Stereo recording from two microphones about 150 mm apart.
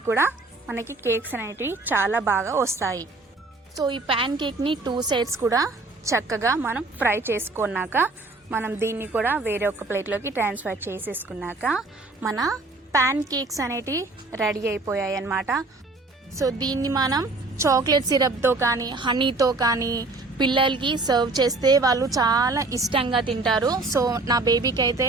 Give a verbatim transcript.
కూడా మనకి కేక్స్ అనేటివి చాలా బాగా వస్తాయి. సో ఈ ప్యాన్ కేక్ని టూ సైడ్స్ కూడా చక్కగా మనం ఫ్రై చేసుకున్నాక మనం దీన్ని కూడా వేరే ఒక ప్లేట్లోకి ట్రాన్స్ఫర్ చేసేసుకున్నాక మన ప్యాన్ కేక్స్ అనేటివి రెడీ అయిపోయాయి అన్నమాట. సో దీన్ని మనం చాక్లెట్ సిరప్తో కానీ హనీతో కానీ పిల్లలకి సర్వ్ చేస్తే వాళ్ళు చాలా ఇష్టంగా తింటారు. సో నా బేబీకి అయితే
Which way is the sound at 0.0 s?
15° right (ahead or behind).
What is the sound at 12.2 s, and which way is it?
A woman's voice, 20° right (ahead or behind).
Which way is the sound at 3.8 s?
35° right (ahead or behind).